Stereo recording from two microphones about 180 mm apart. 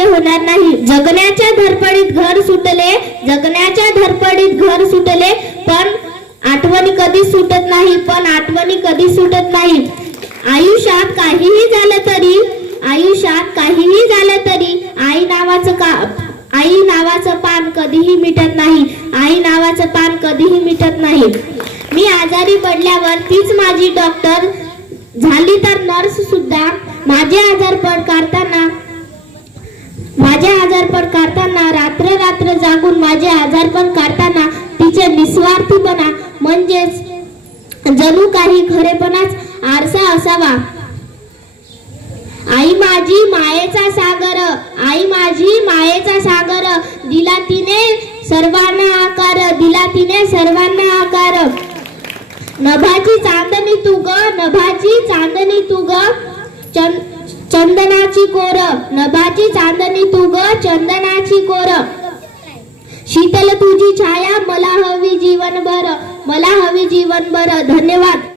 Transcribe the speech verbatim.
होणार नाही. जगण्याच्या धडपडीत घर सुटले, जगण्याच्या धडपडीत घर सुटले, पण आठवणी कधी सुटत नाही, पण आठवणी कधी सुटत नाही. आयुष्यात काहीही झालं तरी, आयुष्यात काहीही झालं तरी आई नावाचं का आई नावाचं पान कधीही मिटत नाही, आई नावाचं पान कधीही मिटत नाही. मी आजारी पडल्यावर तीच माझी डॉक्टर झाली तर नर्स सुद्धा माझे आजारपण काढताना माझे आजारपण काढताना रात्र रात्र जागून माझे आजारपण काढताना तिचे निस्वार्थीपणा म्हणजेच जणू काही खरेपणाच आरसा असावा. आई माझी मायेचा सागर, आई माझी मायेचा सागर, दिला तिने सर्वांना आकार, दिला तिने सर्वांना आकार. नभाची चांदणी तू ग, नभाची चांदणी तू ग, चंदनाची कोर, नभाची चांदणी तू ग, चंदनाची कोर. शीतल तुझी छाया मला हवी जीवनभर, मला हवी जीवनभर. धन्यवाद.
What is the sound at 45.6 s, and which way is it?
Child singing, 35° right (ahead or behind).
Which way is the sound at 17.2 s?
40° right (ahead or behind).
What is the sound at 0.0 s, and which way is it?
A woman's voice, 40° right (ahead or behind).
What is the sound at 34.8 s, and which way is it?
A woman's voice, 30° right (ahead or behind).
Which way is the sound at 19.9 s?
40° right (ahead or behind).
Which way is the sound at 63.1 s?
25° right (ahead or behind).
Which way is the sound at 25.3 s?
45° right (ahead or behind).